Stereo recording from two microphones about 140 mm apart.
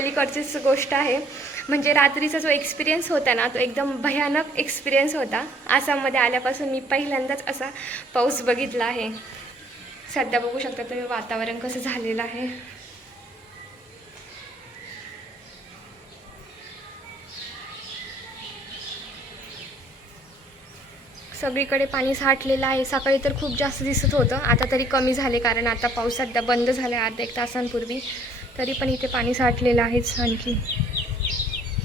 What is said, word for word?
पलीकडचीच गोष्ट आहे, म्हणजे रात्रीचा जो एक्सपिरियन्स होता ना तो एकदम भयानक एक्सपिरियन्स होता. आसाममध्ये आल्यापासून मी पहिल्यांदाच असा पाऊस बघितला आहे. सध्या बघू शकता तुम्ही वातावरण कसं झालेलं आहे. सगळीकडे पाणी साठलेलं आहे. सकाळी तर खूप जास्त दिसत होतं, आता तरी कमी झाले कारण आता पाऊस सध्या बंद झाला आहे अर्धा एक तासांपूर्वी. तरी पण इथे पाणी साठलेलं आहेच आणखी.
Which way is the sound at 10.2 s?
5° left (ahead or behind).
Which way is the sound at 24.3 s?
20° left (ahead or behind).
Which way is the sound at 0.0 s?
15° left (ahead or behind).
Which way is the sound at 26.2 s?
30° left (ahead or behind).